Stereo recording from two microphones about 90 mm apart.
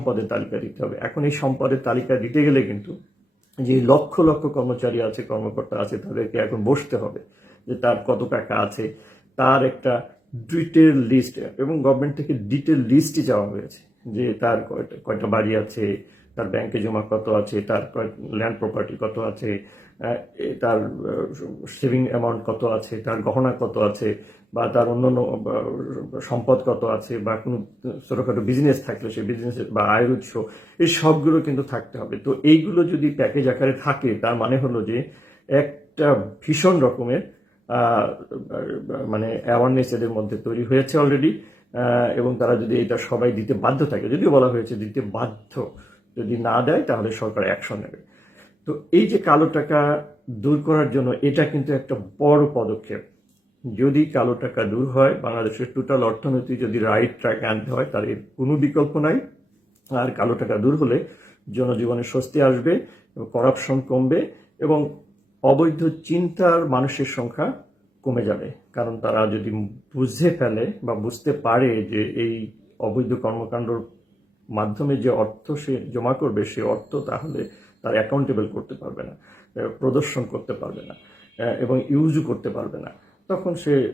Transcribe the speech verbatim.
সম্পদের তালিকা দিতে হবে। এখন এই সম্পদের তালিকা দিতে গেলে কিন্তু যে লক্ষ লক্ষ কর্মচারী আছে, কর্মকর্তা আছে, তাদেরকে এখন বসতে হবে যে তার কত টাকা আছে, তার একটা ডিটেল লিস্ট, এবং গভর্নমেন্ট থেকে ডিটেল লিস্টই চাওয়া হয়েছে যে তার কয়টা কয়টা বাড়ি আছে, তার ব্যাংকে জমা কত আছে, তার ল্যান্ড প্রপার্টি কত আছে, তার সেভিং অ্যামাউন্ট কত আছে, তার গহনা কত আছে, বা তার অন্যান্য সম্পদ কত আছে, বা কোনো ছোটোখাটো বিজনেস থাকলে সেই বিজনেসের বা আয়ের উৎস, এই সবগুলো কিন্তু থাকতে হবে। তো এইগুলো যদি প্যাকেজ আকারে থাকে তার মানে হলো যে একটা ভীষণ রকমের মানে অ্যাওয়ারনেস এদের মধ্যে তৈরি হয়েছে অলরেডি, এবং তারা যদি এটা সবাই দিতে বাধ্য থাকে, যদিও বলা হয়েছে দিতে বাধ্য, যদি না দেয় তাহলে সরকার অ্যাকশন নেবে। তো এই যে কালো টাকা দূর করার জন্য এটা কিন্তু একটা বড় পদক্ষেপ। যদি কালো টাকা দূর হয়, বাংলাদেশের টোটাল অর্থনীতি যদি রাইট ট্র্যাকে আনতে হয়, তার কোনো বিকল্প নাই। আর কালো টাকা দূর হলে জনজীবনে স্বস্তি আসবে, করাপশন কমবে, এবং অবৈধ চিন্তার মানুষের সংখ্যা কমে যাবে। কারণ তারা যদি বুঝে ফেলে বা বুঝতে পারে যে এই অবৈধ কর্মকাণ্ডর মাধ্যমে যে অর্থ সে জমা করবে, সে অর্থ তাহলে তার অ্যাকাউন্টেবল করতে পারবে না, প্রদর্শন করতে পারবে না, এবং ইউজও করতে পারবে না, তখন সে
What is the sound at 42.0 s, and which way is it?
Speech, 30° left (ahead or behind).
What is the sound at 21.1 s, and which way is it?
Speech, 30° left (ahead or behind).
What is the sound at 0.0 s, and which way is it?
Speech, 25° left (ahead or behind).